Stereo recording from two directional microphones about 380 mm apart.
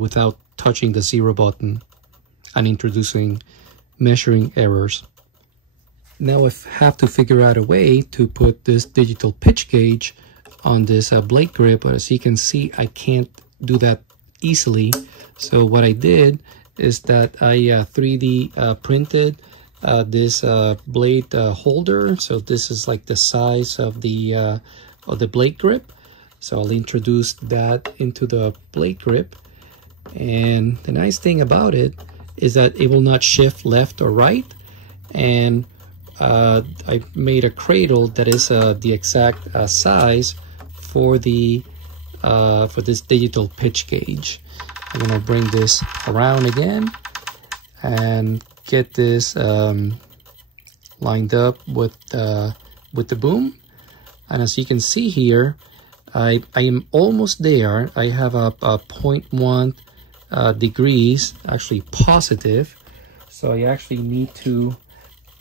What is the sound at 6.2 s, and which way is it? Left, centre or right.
Speech, right.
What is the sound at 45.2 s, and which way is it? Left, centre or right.
Speech, centre.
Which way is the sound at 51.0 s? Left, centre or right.
Centre.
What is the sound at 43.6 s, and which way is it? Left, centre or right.
Speech, centre.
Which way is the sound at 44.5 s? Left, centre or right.
Centre.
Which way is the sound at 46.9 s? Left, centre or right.
Centre.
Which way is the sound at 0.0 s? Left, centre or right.
Centre.